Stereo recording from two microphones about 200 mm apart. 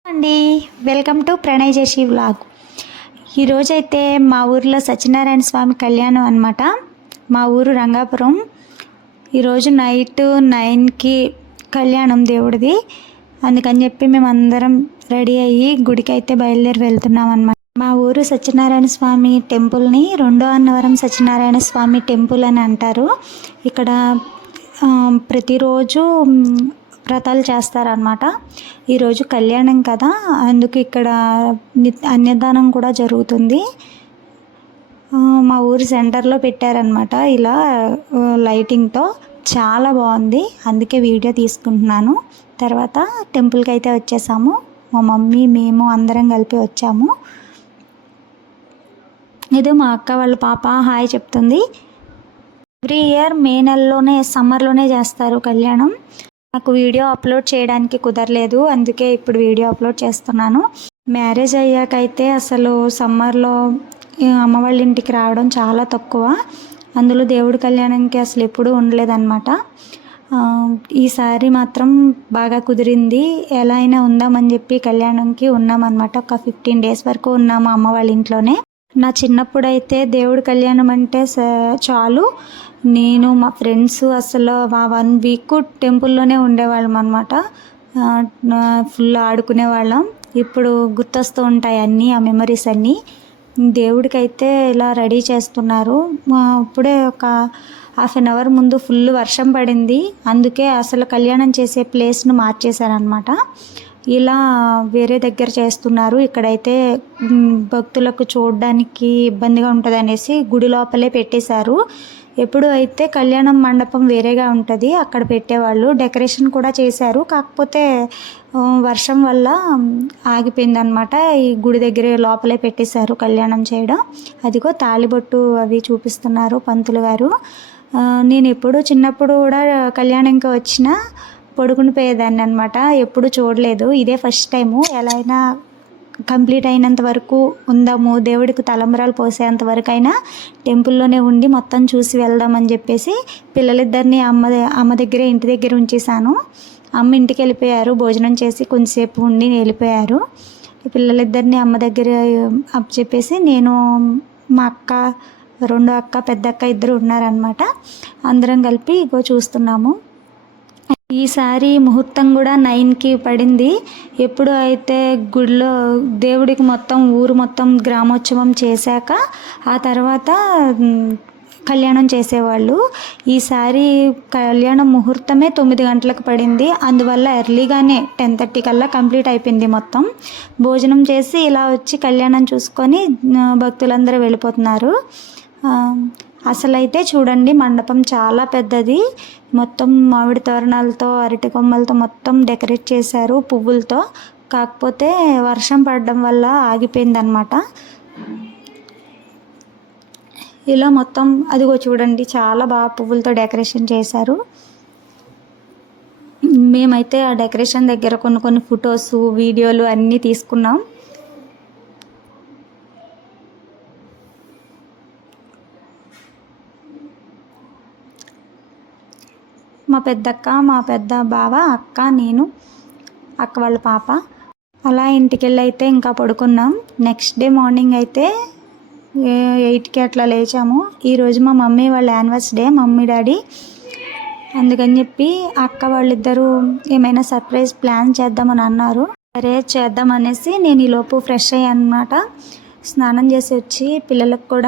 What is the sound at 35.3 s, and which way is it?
A woman's voice, 45° right (ahead or behind).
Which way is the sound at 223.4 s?
40° right (ahead or behind).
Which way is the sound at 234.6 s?
45° right (ahead or behind).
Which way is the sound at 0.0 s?
50° right (ahead or behind).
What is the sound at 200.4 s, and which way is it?
Speech, 40° right (ahead or behind).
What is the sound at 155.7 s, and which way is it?
A woman's voice, 45° right (ahead or behind).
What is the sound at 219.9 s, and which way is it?
Speech, 40° right (ahead or behind).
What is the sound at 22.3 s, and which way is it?
A woman's voice, 45° right (ahead or behind).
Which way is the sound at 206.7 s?
45° right (ahead or behind).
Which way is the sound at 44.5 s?
40° right (ahead or behind).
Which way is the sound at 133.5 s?
40° right (ahead or behind).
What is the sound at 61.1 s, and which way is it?
Speech, 55° right (ahead or behind).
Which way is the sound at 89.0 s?
45° right (ahead or behind).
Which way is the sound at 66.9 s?
40° right (ahead or behind).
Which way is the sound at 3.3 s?
50° right (ahead or behind).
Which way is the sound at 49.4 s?
45° right (ahead or behind).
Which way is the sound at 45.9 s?
50° right (ahead or behind).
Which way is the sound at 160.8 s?
45° right (ahead or behind).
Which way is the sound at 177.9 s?
45° right (ahead or behind).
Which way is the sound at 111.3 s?
45° right (ahead or behind).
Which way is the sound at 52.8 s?
50° right (ahead or behind).